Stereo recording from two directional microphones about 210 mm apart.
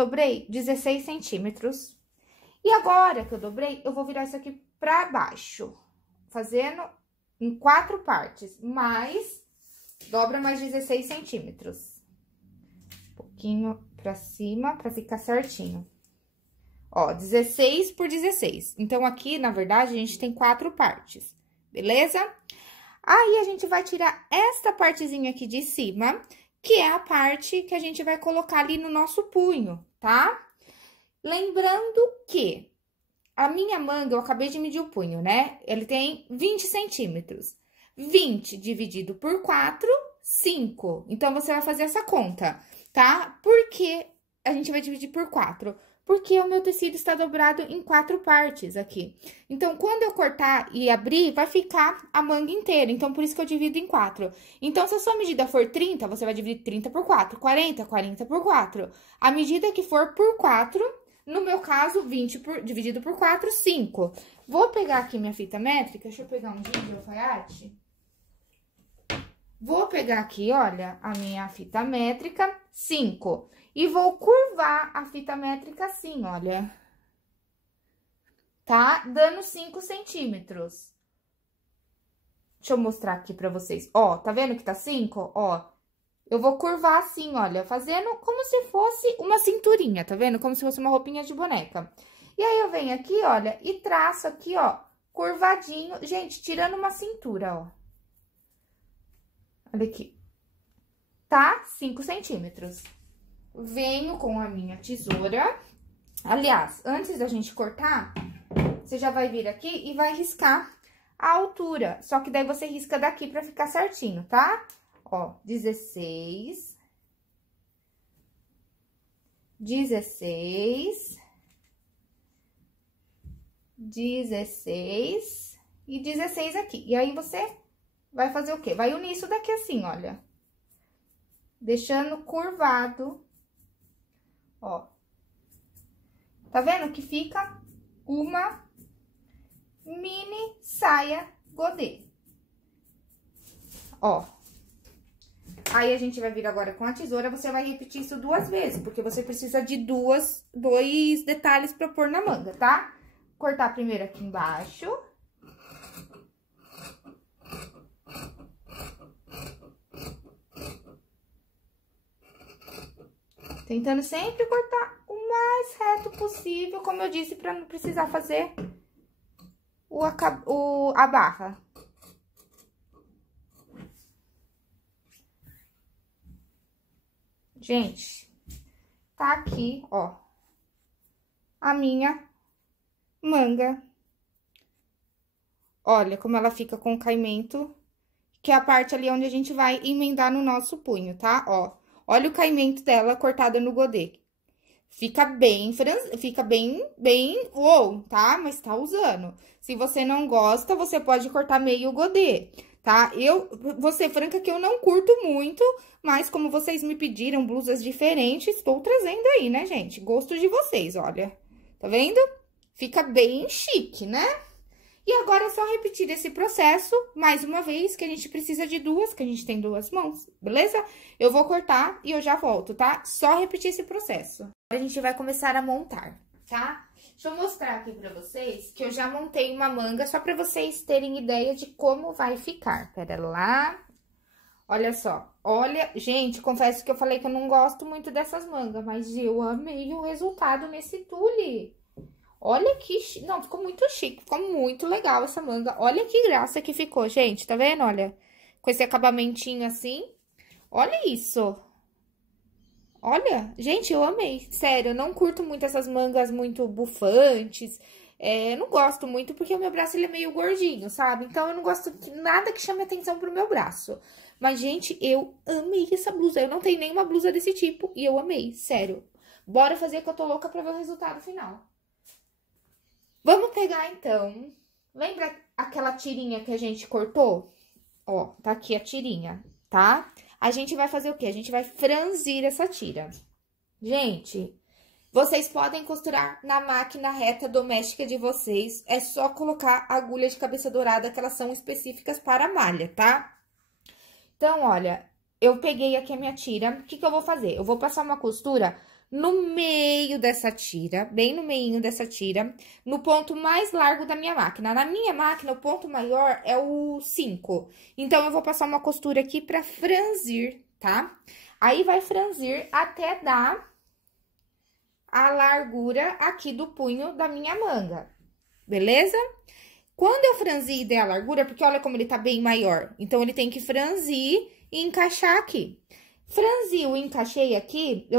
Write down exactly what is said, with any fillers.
Dobrei dezesseis centímetros. E agora que eu dobrei, eu vou virar isso aqui pra baixo, fazendo em quatro partes, mais, dobra mais dezesseis centímetros. Um pouquinho pra cima, pra ficar certinho. Ó, dezesseis por dezesseis. Então, aqui, na verdade, a gente tem quatro partes, beleza? Aí, a gente vai tirar essa partezinha aqui de cima, que é a parte que a gente vai colocar ali no nosso punho, tá? Lembrando que a minha manga, eu acabei de medir o punho, né? Ele tem vinte centímetros. vinte dividido por quatro, cinco. Então, você vai fazer essa conta, tá? Por que a gente vai dividir por quatro? Porque o meu tecido está dobrado em quatro partes aqui. Então, quando eu cortar e abrir, vai ficar a manga inteira. Então, por isso que eu divido em quatro. Então, se a sua medida for trinta, você vai dividir trinta por quatro. quarenta, quarenta por quatro. A medida que for por quatro, no meu caso, vinte por, dividido por quatro, cinco. Vou pegar aqui minha fita métrica. Deixa eu pegar um dia de alfaiate. Vou pegar aqui, olha, a minha fita métrica, cinco. E vou curvar a fita métrica assim, olha. Tá? Dando cinco centímetros. Deixa eu mostrar aqui pra vocês. Ó, tá vendo que tá cinco? Ó, eu vou curvar assim, olha, fazendo como se fosse uma cinturinha, tá vendo? Como se fosse uma roupinha de boneca. E aí, eu venho aqui, olha, e traço aqui, ó, curvadinho. Gente, tirando uma cintura, ó. Olha aqui. Tá? cinco centímetros. Venho com a minha tesoura. Aliás, antes da gente cortar, você já vai vir aqui e vai riscar a altura. Só que daí você risca daqui pra ficar certinho, tá? Ó, dezesseis. dezesseis. dezesseis. E dezesseis aqui. E aí, você vai fazer o quê? Vai unir isso daqui assim, olha. Deixando curvado. Ó, tá vendo que fica uma mini saia godê. Ó, aí a gente vai vir agora com a tesoura, você vai repetir isso duas vezes, porque você precisa de duas, dois detalhes pra pôr na manga, tá? Cortar primeiro aqui embaixo. Tentando sempre cortar o mais reto possível, como eu disse, pra não precisar fazer o, o, a barra. Gente, tá aqui, ó, a minha manga. Olha como ela fica com o caimento, que é a parte ali onde a gente vai emendar no nosso punho, tá? Ó, olha o caimento dela cortada no godê. Fica bem, fica bem, bem, uou, tá? Mas tá usando. Se você não gosta, você pode cortar meio godê, tá? Eu, vou ser franca que eu não curto muito, mas como vocês me pediram blusas diferentes, estou trazendo aí, né, gente? Gosto de vocês, olha. Tá vendo? Fica bem chique, né? E agora é só repetir esse processo, mais uma vez, que a gente precisa de duas, que a gente tem duas mãos, beleza? Eu vou cortar e eu já volto, tá? Só repetir esse processo. Agora a gente vai começar a montar, tá? Deixa eu mostrar aqui pra vocês que eu já montei uma manga, só pra vocês terem ideia de como vai ficar. Pera lá. Olha só, olha... Gente, confesso que eu falei que eu não gosto muito dessas mangas, mas eu amei o resultado nesse tule. Olha que... Não, ficou muito chique, ficou muito legal essa manga. Olha que graça que ficou, gente, tá vendo? Olha, com esse acabamentinho assim. Olha isso. Olha, gente, eu amei. Sério, eu não curto muito essas mangas muito bufantes. É, eu não gosto muito porque o meu braço, ele é meio gordinho, sabe? Então, eu não gosto de nada que chame atenção pro meu braço. Mas, gente, eu amei essa blusa. Eu não tenho nenhuma blusa desse tipo e eu amei, sério. Bora fazer que eu tô louca pra ver o resultado final. Vamos pegar, então, lembra aquela tirinha que a gente cortou? Ó, tá aqui a tirinha, tá? A gente vai fazer o quê? A gente vai franzir essa tira. Gente, vocês podem costurar na máquina reta doméstica de vocês. É só colocar agulha de cabeça dourada, que elas são específicas para malha, tá? Então, olha, eu peguei aqui a minha tira. O que que eu vou fazer? Eu vou passar uma costura... no meio dessa tira, bem no meinho dessa tira, no ponto mais largo da minha máquina. Na minha máquina, o ponto maior é o cinco. Então, eu vou passar uma costura aqui pra franzir, tá? Aí, vai franzir até dar a largura aqui do punho da minha manga, beleza? Quando eu franzir e der a largura, porque olha como ele tá bem maior, então, ele tem que franzir e encaixar aqui. Franziu e encaixei aqui... Eu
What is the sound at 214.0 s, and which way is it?
A child's voice, 50° right (ahead or behind).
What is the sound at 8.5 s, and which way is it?
A woman's voice, 20° right (ahead or behind).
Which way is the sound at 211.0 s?
35° right (ahead or behind).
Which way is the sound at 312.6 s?
5° right (ahead or behind).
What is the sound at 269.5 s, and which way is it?
Speech, 35° right (ahead or behind).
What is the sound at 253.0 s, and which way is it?
Speech, 30° right (ahead or behind).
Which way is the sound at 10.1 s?
20° right (ahead or behind).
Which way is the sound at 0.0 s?
Centre (ahead or behind).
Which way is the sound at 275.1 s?
30° right (ahead or behind).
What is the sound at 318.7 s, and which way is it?
Speech, 40° right (ahead or behind).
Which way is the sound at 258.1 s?
25° right (ahead or behind).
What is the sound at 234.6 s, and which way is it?
Speech, 30° right (ahead or behind).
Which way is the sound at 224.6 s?
10° right (ahead or behind).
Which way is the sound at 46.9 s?
30° right (ahead or behind).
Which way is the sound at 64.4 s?
25° right (ahead or behind).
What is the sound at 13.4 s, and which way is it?
A woman's voice, 5° right (ahead or behind).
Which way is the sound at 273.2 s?
35° right (ahead or behind).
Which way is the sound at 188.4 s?
35° right (ahead or behind).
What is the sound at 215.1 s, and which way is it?
Speech, 35° right (ahead or behind).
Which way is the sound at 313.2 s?
25° right (ahead or behind).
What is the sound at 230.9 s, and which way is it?
A woman's voice, 25° right (ahead or behind).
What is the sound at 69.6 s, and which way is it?
Speech, 50° right (ahead or behind).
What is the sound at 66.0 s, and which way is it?
A child's voice, 50° right (ahead or behind).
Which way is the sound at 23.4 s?
15° right (ahead or behind).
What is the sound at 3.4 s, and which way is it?
A child's voice, 10° left (ahead or behind).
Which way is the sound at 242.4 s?
25° right (ahead or behind).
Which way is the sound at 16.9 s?
10° right (ahead or behind).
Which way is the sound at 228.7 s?
40° right (ahead or behind).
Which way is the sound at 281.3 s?
30° right (ahead or behind).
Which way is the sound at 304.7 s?
30° right (ahead or behind).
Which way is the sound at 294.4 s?
25° right (ahead or behind).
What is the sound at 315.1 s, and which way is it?
Speech, 40° right (ahead or behind).